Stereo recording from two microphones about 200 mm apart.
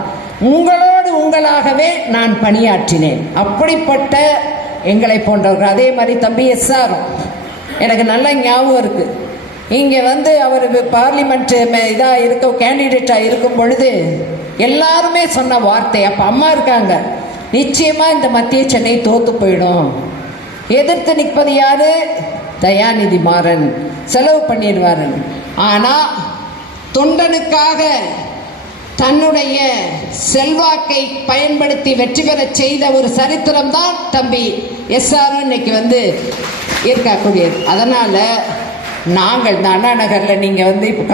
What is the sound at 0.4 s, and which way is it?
A woman's voice, 60° left (ahead or behind).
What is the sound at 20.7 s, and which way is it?
A woman's voice, 55° left (ahead or behind).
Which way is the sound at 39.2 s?
70° left (ahead or behind).